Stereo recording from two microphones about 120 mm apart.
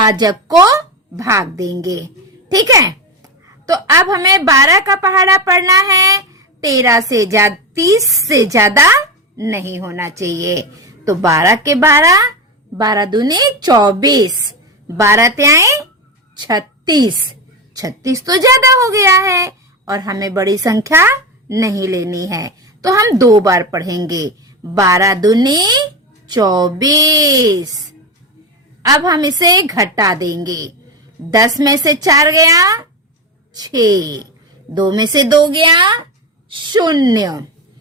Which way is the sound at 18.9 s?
25° right (ahead or behind).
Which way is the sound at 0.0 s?
35° right (ahead or behind).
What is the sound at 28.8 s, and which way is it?
A woman's voice, 30° right (ahead or behind).